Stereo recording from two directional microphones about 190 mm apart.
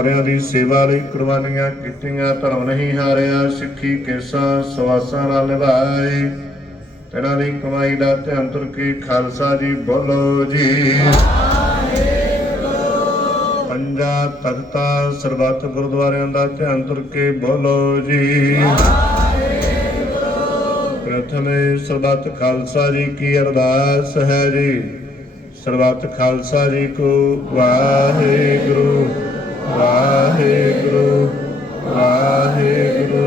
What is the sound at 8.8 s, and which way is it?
Mantra, 15° left (ahead or behind).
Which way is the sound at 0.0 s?
45° left (ahead or behind).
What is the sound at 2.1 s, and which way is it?
Mantra, 5° left (ahead or behind).